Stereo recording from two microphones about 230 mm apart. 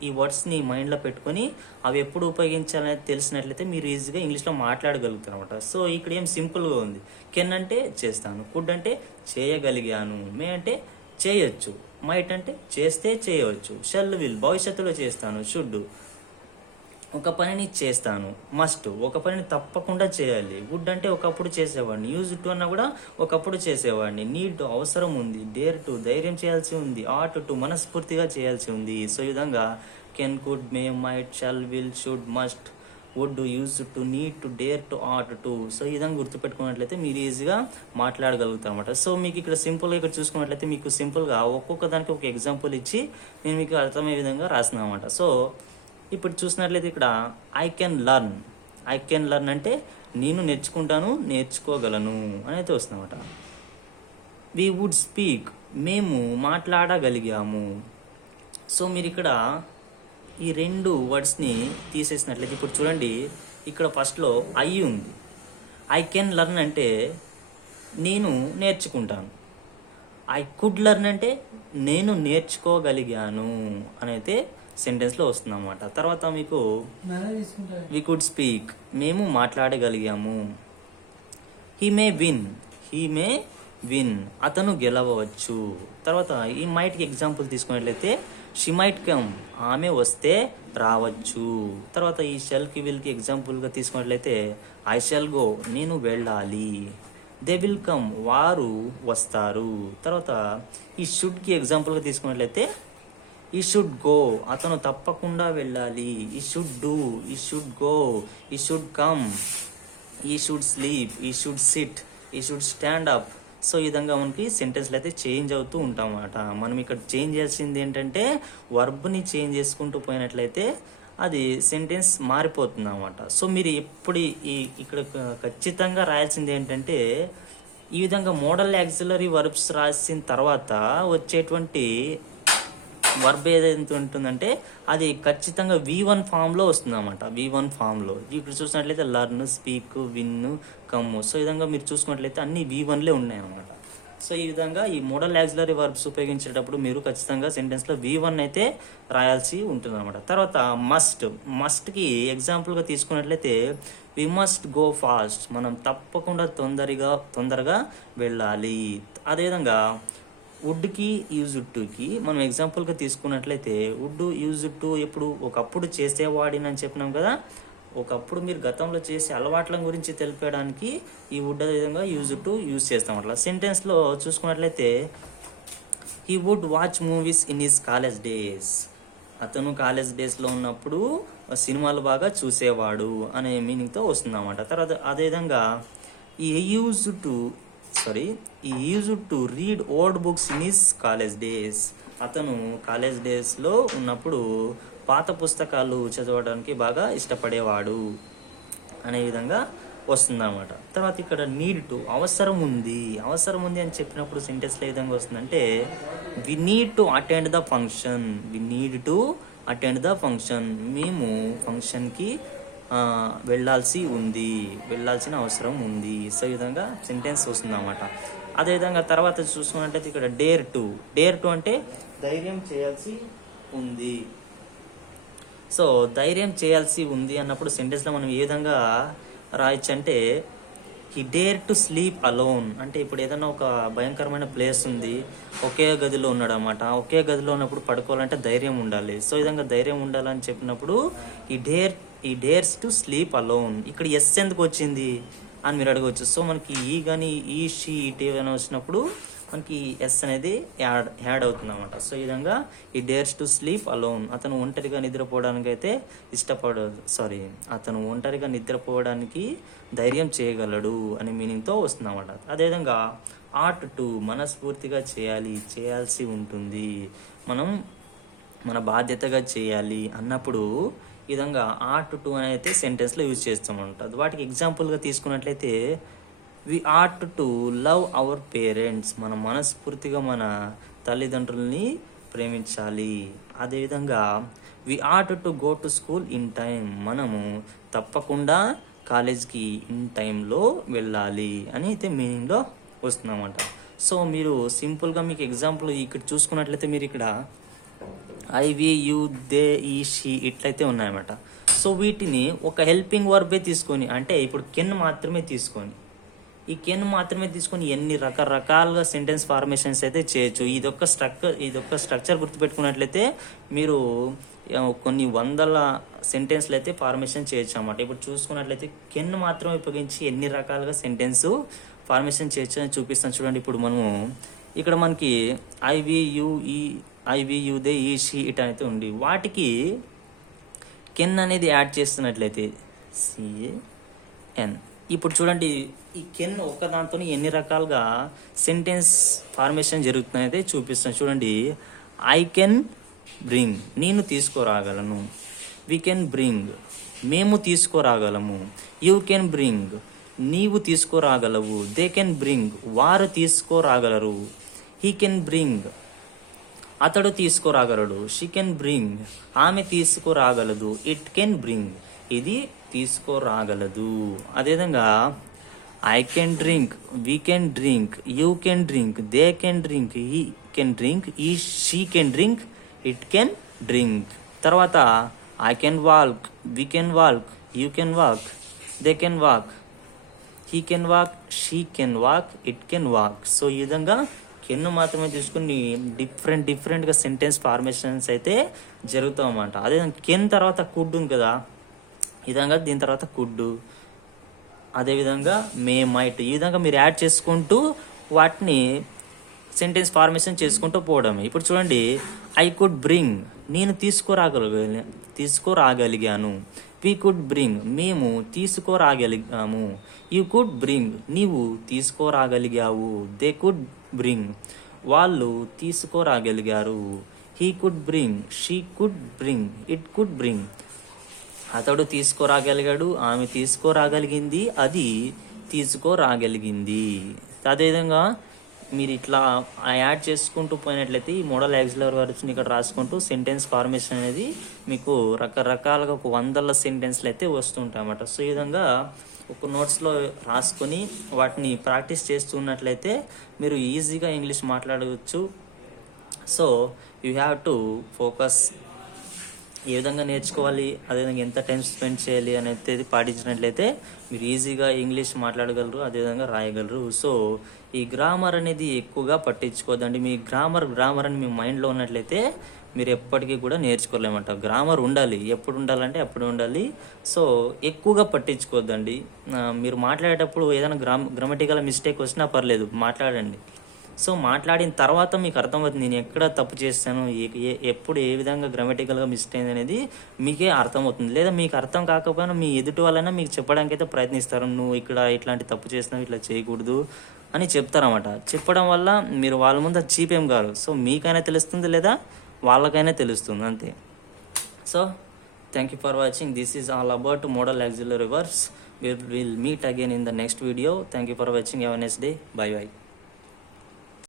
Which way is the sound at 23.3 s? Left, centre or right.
Right.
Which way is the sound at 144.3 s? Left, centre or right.
Right.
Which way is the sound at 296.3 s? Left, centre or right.
Right.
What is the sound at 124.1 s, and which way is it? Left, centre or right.
Speech, right.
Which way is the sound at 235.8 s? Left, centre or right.
Right.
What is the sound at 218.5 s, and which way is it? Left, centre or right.
Speech, right.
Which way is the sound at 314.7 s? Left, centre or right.
Right.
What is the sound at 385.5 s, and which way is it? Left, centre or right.
Speech, right.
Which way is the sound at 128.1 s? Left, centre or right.
Right.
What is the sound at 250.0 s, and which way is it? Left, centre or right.
A man's voice, right.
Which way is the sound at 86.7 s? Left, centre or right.
Right.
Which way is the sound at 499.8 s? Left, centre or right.
Right.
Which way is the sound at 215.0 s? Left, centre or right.
Right.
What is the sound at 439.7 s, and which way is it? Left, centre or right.
Speech, right.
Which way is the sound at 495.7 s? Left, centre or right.
Right.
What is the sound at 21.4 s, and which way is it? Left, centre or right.
Speech, right.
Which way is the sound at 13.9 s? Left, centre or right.
Right.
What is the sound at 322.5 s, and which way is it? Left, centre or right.
Speech, right.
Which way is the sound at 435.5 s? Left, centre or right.
Right.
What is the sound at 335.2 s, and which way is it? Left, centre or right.
Speech, right.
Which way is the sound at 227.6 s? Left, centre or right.
Right.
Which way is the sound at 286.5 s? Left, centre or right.
Right.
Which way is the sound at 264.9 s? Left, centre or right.
Right.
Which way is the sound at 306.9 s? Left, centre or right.
Right.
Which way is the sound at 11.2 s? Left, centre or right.
Right.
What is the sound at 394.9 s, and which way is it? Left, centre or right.
Speech, right.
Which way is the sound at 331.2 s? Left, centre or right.
Right.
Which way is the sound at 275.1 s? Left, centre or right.
Right.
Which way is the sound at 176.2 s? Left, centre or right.
Right.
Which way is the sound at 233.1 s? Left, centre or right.
Right.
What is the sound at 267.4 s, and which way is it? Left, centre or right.
Speech, right.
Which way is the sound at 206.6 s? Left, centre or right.
Right.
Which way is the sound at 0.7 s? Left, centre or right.
Right.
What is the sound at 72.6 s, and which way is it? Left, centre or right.
Speech, right.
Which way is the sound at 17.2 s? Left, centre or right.
Right.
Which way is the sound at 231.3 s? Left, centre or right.
Right.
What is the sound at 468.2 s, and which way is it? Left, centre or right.
A man's voice, right.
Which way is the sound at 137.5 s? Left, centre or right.
Right.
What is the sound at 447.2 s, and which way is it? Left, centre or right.
Speech, right.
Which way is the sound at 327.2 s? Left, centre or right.
Right.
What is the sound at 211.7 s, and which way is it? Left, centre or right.
Speech, right.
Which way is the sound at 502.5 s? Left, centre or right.
Right.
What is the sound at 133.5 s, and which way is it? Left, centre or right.
Speech, right.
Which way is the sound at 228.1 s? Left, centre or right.
Right.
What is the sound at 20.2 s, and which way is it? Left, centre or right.
Speech, right.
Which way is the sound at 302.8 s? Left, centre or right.
Right.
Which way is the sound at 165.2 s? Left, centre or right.
Right.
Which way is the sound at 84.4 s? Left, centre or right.
Right.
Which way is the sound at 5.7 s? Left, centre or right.
Right.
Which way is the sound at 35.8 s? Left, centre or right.
Right.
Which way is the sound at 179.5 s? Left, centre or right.
Right.